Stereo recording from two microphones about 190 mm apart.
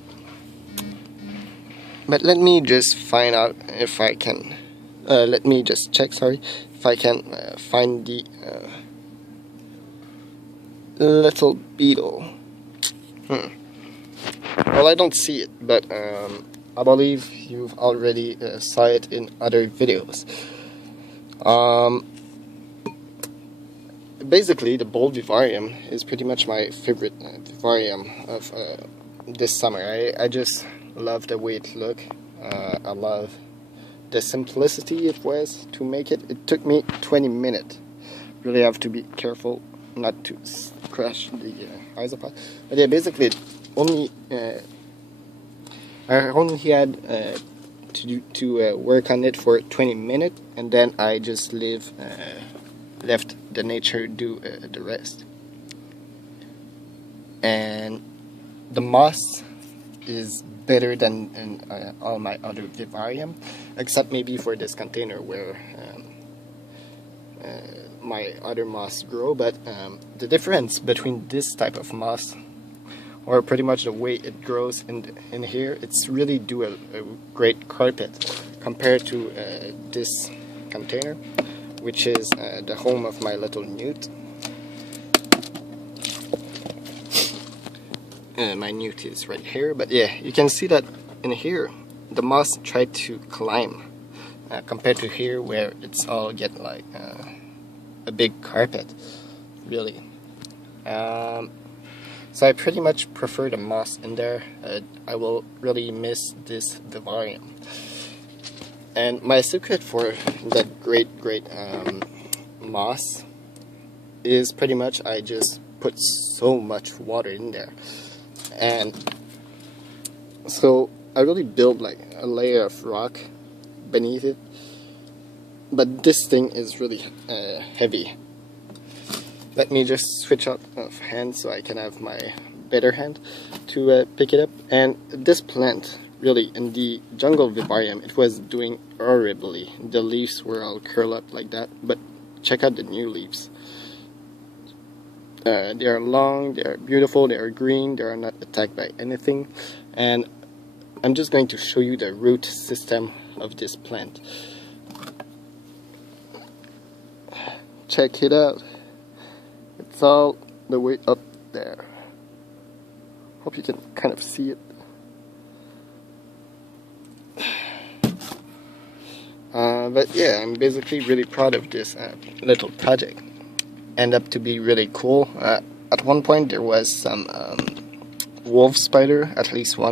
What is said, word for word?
But let me just find out if I can. Uh, let me just check. Sorry, if I can uh, find the uh, little beetle. Hmm. Well, I don't see it, but um, I believe you've already uh, saw it in other videos. Um, basically, the Bold Vivarium is pretty much my favorite uh, vivarium of uh, this summer. I, I just love the way it looks. Uh, I love the simplicity it was to make it. It took me twenty minutes. Really have to be careful not to crash the uh, isopod. But yeah, basically, it only uh, I only had uh, to do, to uh, work on it for twenty minutes, and then I just leave, uh, left the nature do uh, the rest. And the moss is better than in uh, all my other vivarium, except maybe for this container where um, uh, my other moss grow. But um, the difference between this type of moss, or pretty much the way it grows in in here, it's really do a, a great carpet compared to uh, this container, which is uh, the home of my little newt. Uh, my newt is right here, but yeah, you can see that in here the moss tried to climb uh, compared to here where it's all get like uh, a big carpet, really. Um, so I pretty much prefer the moss in there. uh, I will really miss this vivarium. And my secret for that great great um, moss is pretty much I just put so much water in there. And so I really build like a layer of rock beneath it, but this thing is really uh, heavy. Let me just switch out of hand so I can have my better hand to uh, pick it up. And this plant, really, in the jungle vivarium, it was doing horribly. The leaves were all curled up like that, but check out the new leaves. Uh, they are long, they are beautiful, they are green, they are not attacked by anything. And I'm just going to show you the root system of this plant. Check it out. It's all the way up there. Hope you can kind of see it. Uh, but yeah, I'm basically really proud of this uh, little project. End up to be really cool. Uh, at one point there was some um, wolf spider, at least one.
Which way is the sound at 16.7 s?
15° right (ahead or behind).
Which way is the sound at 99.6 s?
25° left (ahead or behind).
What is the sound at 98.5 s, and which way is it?
Speech, 15° left (ahead or behind).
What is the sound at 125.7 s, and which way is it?
Speech, 25° right (ahead or behind).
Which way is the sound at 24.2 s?
5° right (ahead or behind).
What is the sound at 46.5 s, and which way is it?
Speech, 30° right (ahead or behind).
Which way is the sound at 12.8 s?
25° right (ahead or behind).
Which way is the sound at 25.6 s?
25° right (ahead or behind).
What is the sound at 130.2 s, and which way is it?
Speech, 10° left (ahead or behind).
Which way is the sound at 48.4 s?
35° right (ahead or behind).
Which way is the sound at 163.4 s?
15° left (ahead or behind).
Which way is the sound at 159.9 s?
20° left (ahead or behind).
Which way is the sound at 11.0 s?
30° right (ahead or behind).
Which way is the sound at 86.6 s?
35° right (ahead or behind).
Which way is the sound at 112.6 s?
15° right (ahead or behind).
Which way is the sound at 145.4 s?
25° left (ahead or behind).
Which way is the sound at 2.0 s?
25° right (ahead or behind).